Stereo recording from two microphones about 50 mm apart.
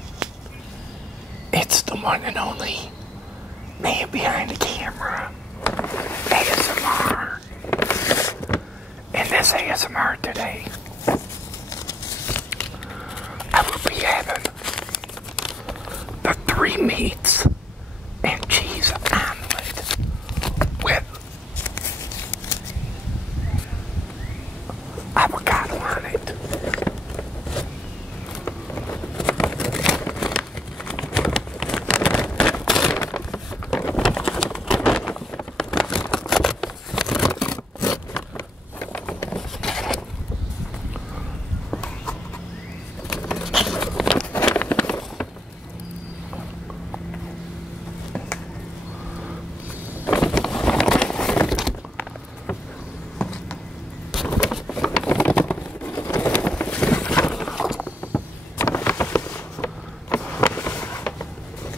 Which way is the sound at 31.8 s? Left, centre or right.
Left.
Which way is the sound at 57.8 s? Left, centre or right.
Left.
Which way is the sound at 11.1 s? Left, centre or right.
Left.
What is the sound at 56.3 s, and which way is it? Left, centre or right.
Vehicle, left.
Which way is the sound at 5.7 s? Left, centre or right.
Left.